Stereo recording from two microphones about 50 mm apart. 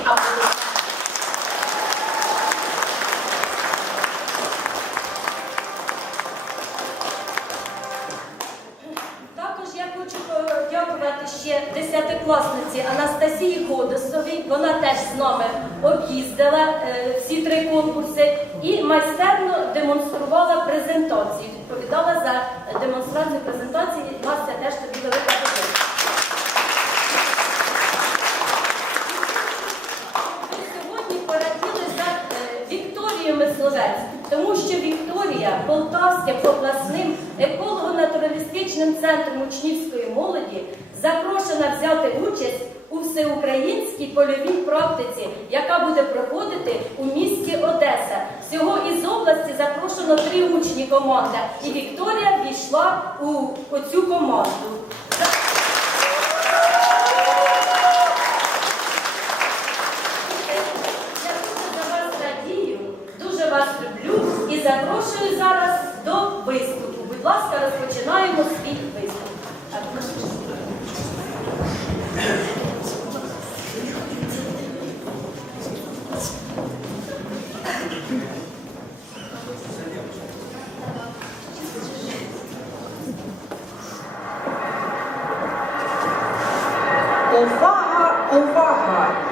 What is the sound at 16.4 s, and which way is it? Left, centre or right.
A capella, right.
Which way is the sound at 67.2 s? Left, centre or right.
Right.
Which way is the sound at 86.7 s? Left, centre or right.
Left.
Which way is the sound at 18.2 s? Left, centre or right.
Right.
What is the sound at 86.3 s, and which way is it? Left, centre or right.
Train, centre.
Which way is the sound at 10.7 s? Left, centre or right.
Centre.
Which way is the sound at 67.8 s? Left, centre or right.
Right.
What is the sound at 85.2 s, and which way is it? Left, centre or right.
Train, centre.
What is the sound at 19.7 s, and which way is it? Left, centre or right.
A woman's voice, right.